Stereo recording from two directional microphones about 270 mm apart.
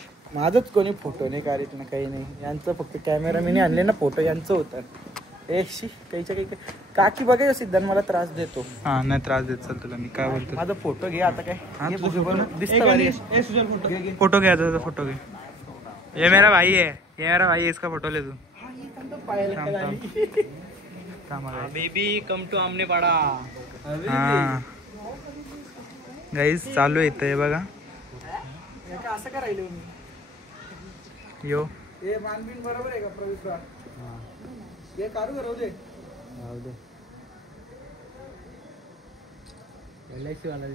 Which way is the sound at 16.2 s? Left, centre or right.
Centre.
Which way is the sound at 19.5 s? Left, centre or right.
Centre.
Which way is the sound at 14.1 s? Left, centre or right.
Centre.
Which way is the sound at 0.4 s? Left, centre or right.
Right.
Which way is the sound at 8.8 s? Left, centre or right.
Centre.